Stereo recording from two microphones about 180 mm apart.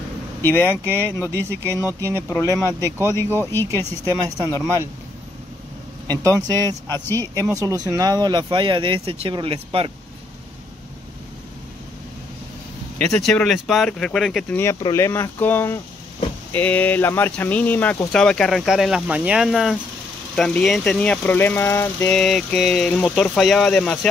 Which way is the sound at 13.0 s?
5° left (ahead or behind).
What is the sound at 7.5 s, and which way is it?
Speech, 20° right (ahead or behind).